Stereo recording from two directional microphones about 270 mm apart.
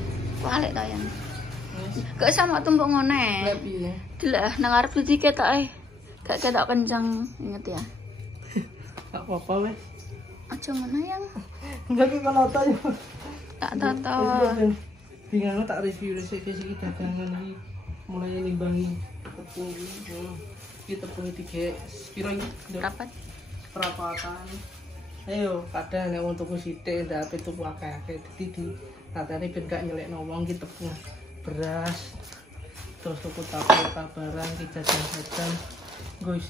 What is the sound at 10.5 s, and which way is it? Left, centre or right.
A woman's voice, centre.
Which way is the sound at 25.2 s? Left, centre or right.
Centre.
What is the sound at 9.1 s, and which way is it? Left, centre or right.
Speech, right.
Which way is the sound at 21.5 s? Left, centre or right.
Centre.